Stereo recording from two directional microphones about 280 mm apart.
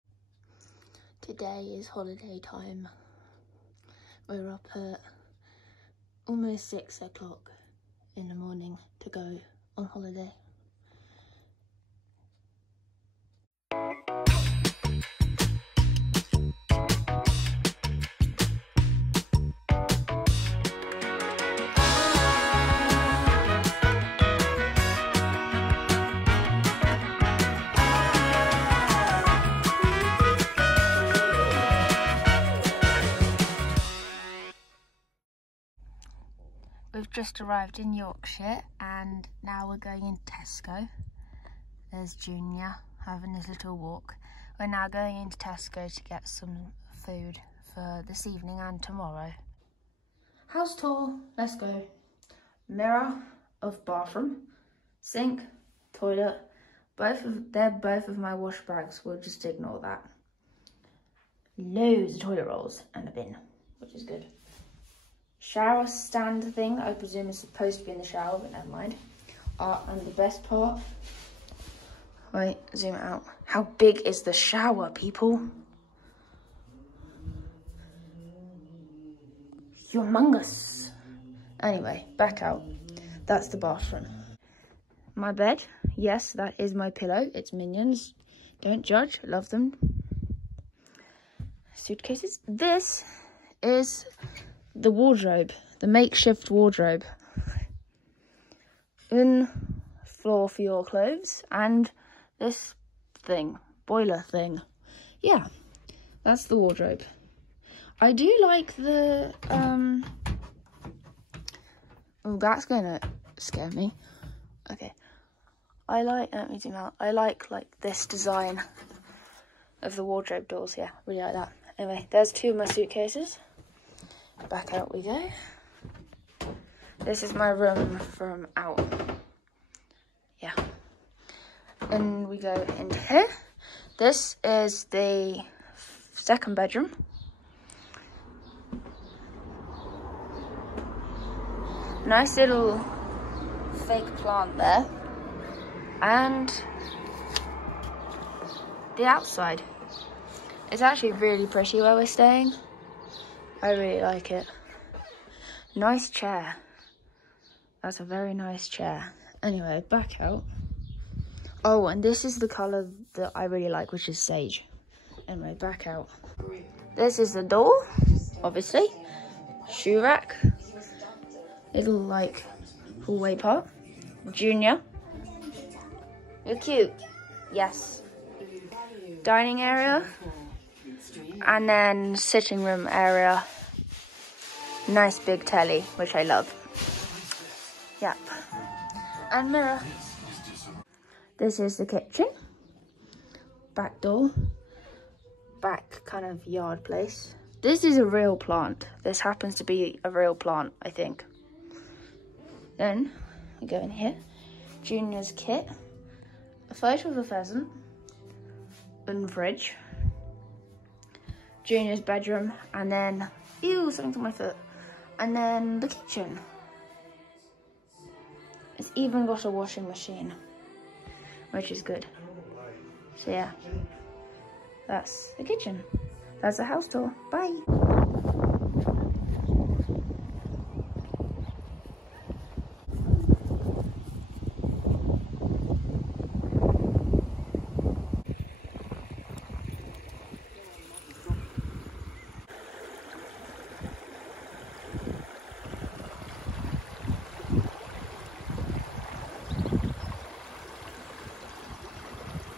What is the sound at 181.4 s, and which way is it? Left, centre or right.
Speech, centre.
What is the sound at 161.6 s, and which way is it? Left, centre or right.
A woman's voice, centre.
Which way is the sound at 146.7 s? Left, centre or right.
Left.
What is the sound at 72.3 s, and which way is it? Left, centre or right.
A woman's voice, centre.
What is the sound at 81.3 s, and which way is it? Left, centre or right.
Speech, centre.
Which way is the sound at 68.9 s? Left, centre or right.
Centre.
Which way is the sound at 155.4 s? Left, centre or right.
Centre.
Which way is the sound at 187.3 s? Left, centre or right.
Centre.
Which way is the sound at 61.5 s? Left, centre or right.
Centre.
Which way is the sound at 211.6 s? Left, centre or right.
Centre.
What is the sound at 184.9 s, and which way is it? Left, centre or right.
A woman's voice, centre.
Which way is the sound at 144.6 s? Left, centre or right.
Centre.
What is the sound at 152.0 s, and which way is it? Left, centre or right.
Speech, left.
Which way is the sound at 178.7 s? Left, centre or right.
Centre.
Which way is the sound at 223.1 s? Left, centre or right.
Centre.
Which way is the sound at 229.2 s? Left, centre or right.
Left.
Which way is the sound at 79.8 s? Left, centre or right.
Centre.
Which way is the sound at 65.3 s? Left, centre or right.
Centre.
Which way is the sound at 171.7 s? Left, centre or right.
Centre.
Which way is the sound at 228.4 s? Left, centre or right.
Centre.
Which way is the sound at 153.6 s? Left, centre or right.
Centre.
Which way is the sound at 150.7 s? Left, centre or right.
Centre.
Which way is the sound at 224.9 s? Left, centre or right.
Centre.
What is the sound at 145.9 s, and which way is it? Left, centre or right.
A woman's voice, centre.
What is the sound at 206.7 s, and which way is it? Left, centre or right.
A woman's voice, centre.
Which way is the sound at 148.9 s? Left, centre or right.
Centre.